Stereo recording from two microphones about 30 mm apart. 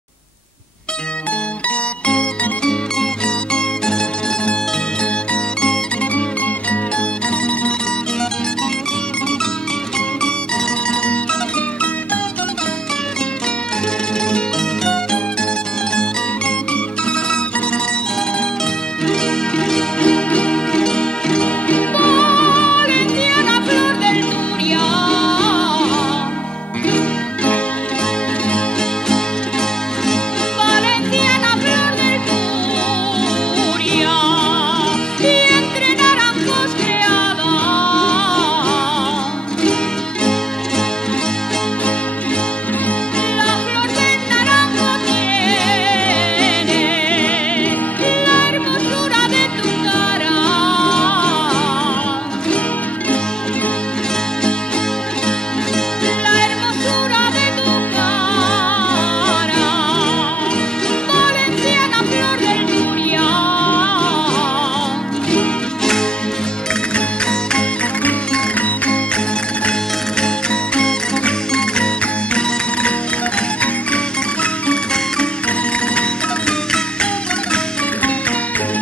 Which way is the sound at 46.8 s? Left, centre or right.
Left.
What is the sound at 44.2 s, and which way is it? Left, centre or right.
Music, left.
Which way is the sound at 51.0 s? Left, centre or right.
Left.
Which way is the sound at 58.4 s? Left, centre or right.
Left.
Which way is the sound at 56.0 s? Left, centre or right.
Left.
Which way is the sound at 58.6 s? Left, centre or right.
Left.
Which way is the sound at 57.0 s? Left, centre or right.
Left.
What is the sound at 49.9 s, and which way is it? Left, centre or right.
Music, left.